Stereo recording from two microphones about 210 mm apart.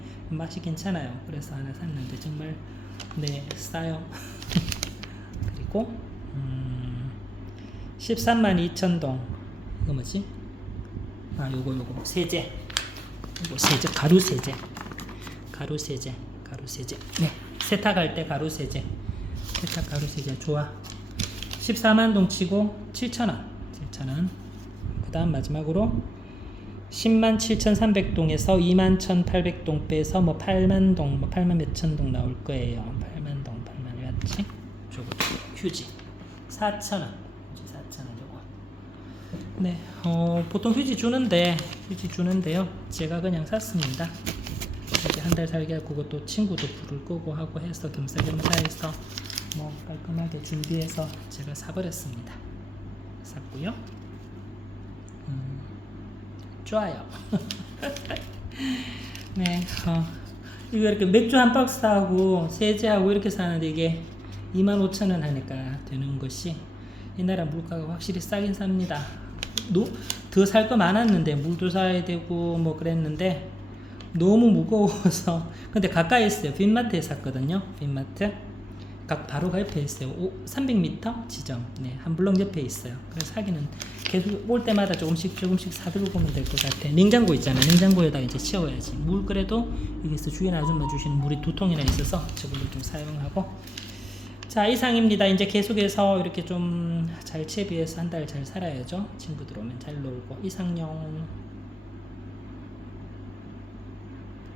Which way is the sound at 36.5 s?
10° left (ahead or behind).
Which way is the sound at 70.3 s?
Centre (ahead or behind).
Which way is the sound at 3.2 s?
5° right (ahead or behind).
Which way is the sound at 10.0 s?
20° left (ahead or behind).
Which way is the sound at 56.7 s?
Centre (ahead or behind).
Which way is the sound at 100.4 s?
Centre (ahead or behind).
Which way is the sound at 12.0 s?
10° right (ahead or behind).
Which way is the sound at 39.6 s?
Centre (ahead or behind).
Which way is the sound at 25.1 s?
Centre (ahead or behind).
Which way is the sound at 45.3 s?
5° left (ahead or behind).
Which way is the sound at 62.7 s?
5° left (ahead or behind).